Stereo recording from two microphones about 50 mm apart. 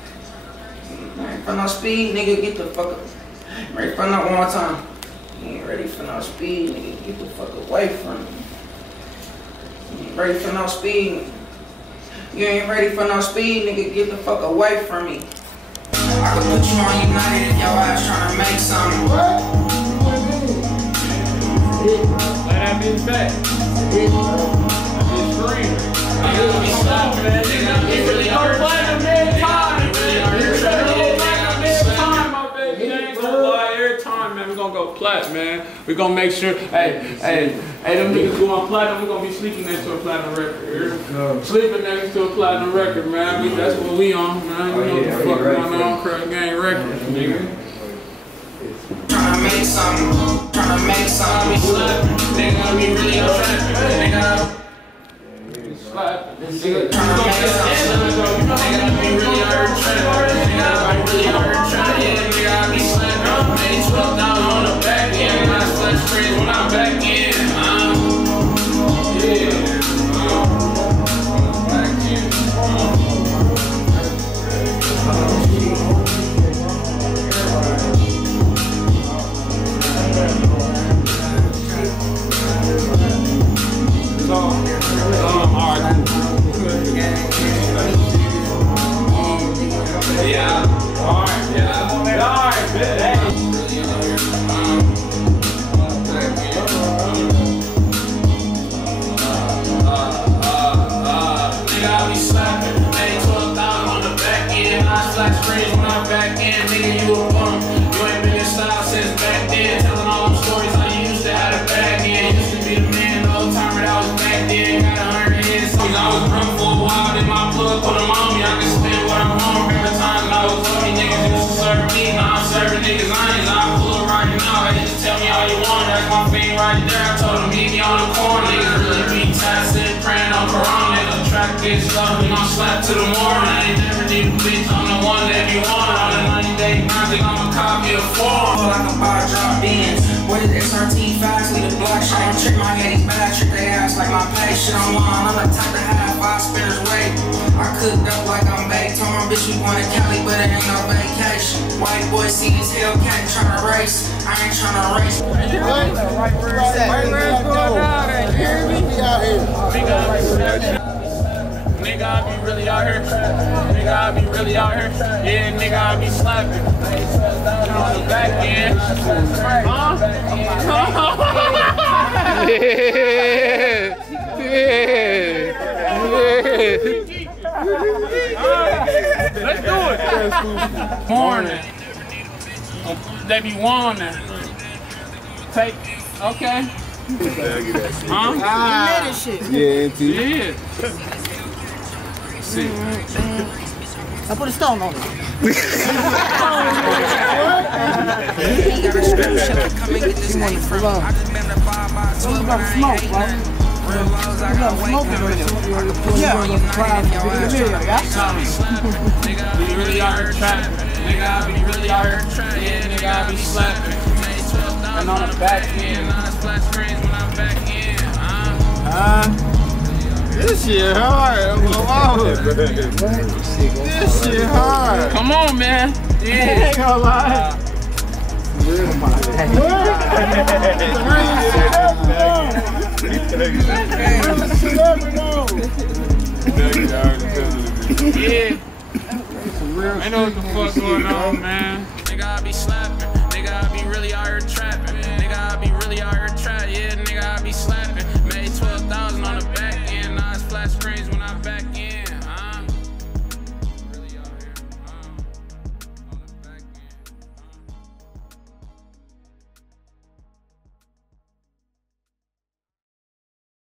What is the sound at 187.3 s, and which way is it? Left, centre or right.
Speech, centre.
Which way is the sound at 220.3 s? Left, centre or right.
Centre.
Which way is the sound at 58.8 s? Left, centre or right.
Centre.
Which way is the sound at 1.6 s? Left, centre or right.
Centre.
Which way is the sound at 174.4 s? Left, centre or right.
Centre.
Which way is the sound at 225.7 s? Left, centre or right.
Centre.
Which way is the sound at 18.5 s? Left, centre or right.
Centre.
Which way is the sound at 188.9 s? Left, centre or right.
Centre.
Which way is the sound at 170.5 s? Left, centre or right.
Centre.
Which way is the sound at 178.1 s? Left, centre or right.
Centre.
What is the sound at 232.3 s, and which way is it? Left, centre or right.
Music, centre.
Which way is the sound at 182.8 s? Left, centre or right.
Centre.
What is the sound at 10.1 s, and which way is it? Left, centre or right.
A man's voice, centre.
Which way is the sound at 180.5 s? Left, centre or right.
Centre.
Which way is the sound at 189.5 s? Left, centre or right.
Centre.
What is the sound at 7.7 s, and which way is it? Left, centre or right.
A man's voice, centre.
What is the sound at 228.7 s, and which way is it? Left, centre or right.
Speech, centre.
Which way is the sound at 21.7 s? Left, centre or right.
Centre.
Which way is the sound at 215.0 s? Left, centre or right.
Centre.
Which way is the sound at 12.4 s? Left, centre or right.
Centre.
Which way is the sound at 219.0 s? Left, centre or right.
Centre.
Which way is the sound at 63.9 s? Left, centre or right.
Centre.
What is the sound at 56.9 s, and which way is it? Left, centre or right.
Music, centre.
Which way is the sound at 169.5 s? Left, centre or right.
Centre.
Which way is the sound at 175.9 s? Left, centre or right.
Centre.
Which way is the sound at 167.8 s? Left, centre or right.
Centre.